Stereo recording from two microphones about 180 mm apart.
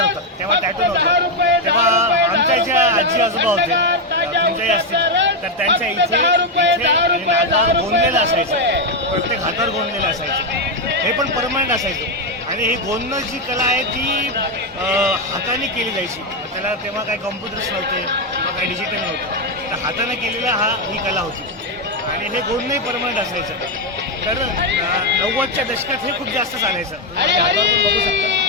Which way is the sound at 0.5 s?
75° right (ahead or behind).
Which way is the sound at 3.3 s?
80° right.